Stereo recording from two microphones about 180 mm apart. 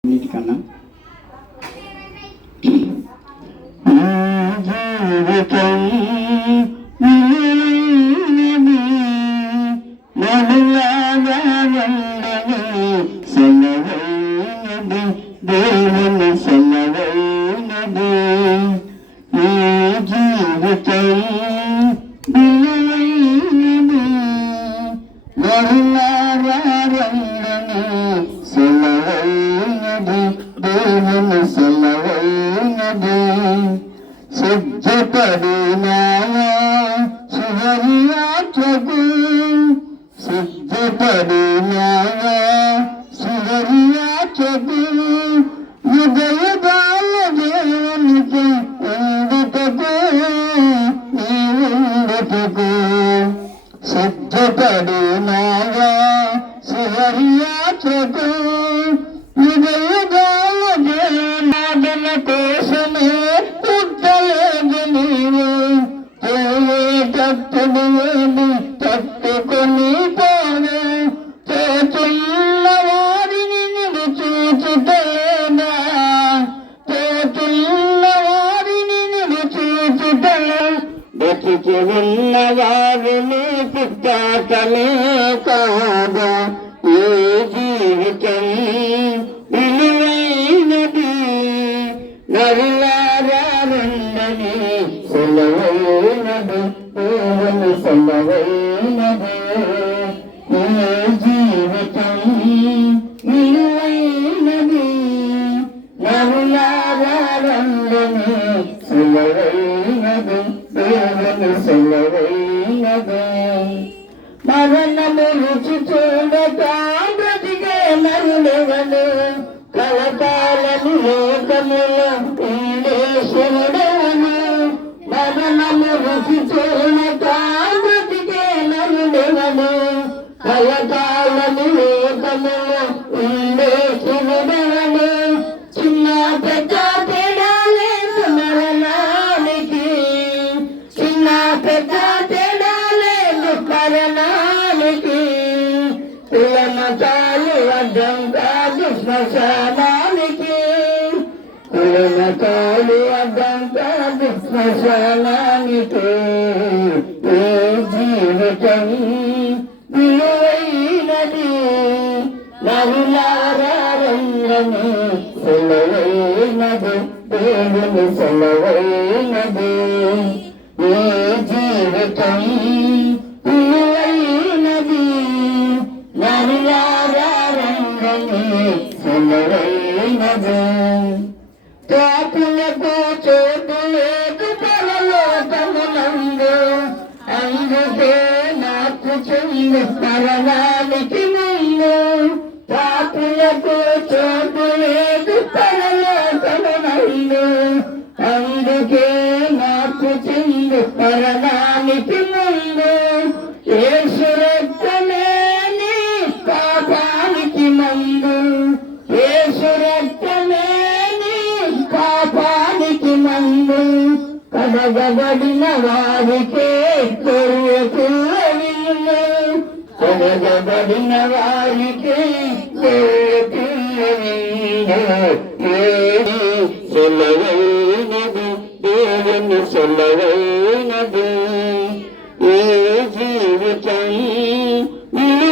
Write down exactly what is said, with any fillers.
అన్నిటికన్నా దేవుని సెలవైనది ఈ జీవితం విలువైనది మరులారందని సెలవైనది దేవుని సెలవైనది సిద్ధపడినాయా శుభయాత్రకు సిద్ధపడినాయా శుభయాత్రకు యుగయుగాల దేవునికి ఉండుటకు నీవుండుటకు సిద్ధపడినాయా శుభయాత్రకు యుగయుగాల దేవునాదన కోసమే పుట్టలేదు నీవు పోయేటప్పుడు ఏమి తప్పుకొని పోను పోతున్న వారిని నీవు చూచుటలేదా పోతున్న వారిని నీవు చూచుటలే బతికి ఉన్న వారిని పుట్టాటలే కాదా ఏ జీవితం విలువైనది నరులారందని సెలవైనది దేవుని సెలవైనది ఏ జీవితం విలువైనది నరులారందని సెలవైనది దేవుని సెలవైనది మరణము రుచి చూడక బ్రతికే నరులెవడు కలకాలను లోకములో ఉండేశ్వరుడెవడు మరణము రుచి చూడక బ్రతికే నరులెవడు కలకాలను లోకములో ఉండేశ్వరుడెవడు చిన్న పెద్ద తేడా లేదు మరణానికి చిన్న పెద్ద తేడా లేదు మరణానికి కులమతాలు అడ్డం కాదు శ్మశానానికి కులమతాలు అడ్డం కాదు శ్మశానానికి ఏ జీవితం విలువైనది నరులారందని సెలవైనది దేవుని సెలవైనది ఏ జీవితం విలువైనది నరులారందని సెలవైనది తాపులకు చోటు లేదు పరలోకమునందు అందుకే నాకు చెంది మరణానికి ముందు తాపులకు చోటు లేదు పరలోకమునందు అందుకే నాకు చెంది మరణానికి ముందు యేసు రక్తమే నీ పాపానికి మందు యేసు రక్తమే నీ పాపానికి మందు కడగబడిన వారికే కొరియకులవిల్లు కడగబడిన వారికే సెలవైనది దేవుని సెలవైనది ఏ జీవితం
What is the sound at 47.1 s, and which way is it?
Music, 20° right (ahead or behind).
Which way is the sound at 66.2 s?
20° right (ahead or behind).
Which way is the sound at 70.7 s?
25° right (ahead or behind).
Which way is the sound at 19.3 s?
15° right (ahead or behind).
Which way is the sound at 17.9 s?
15° right (ahead or behind).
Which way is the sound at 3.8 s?
15° right (ahead or behind).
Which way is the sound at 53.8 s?
20° right (ahead or behind).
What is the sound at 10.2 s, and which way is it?
Music, 15° right (ahead or behind).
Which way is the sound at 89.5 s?
40° right (ahead or behind).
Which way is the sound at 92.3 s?
55° right (ahead or behind).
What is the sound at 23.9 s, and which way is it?
Music, 20° right (ahead or behind).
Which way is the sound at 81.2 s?
35° right (ahead or behind).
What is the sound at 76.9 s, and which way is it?
Music, 25° right (ahead or behind).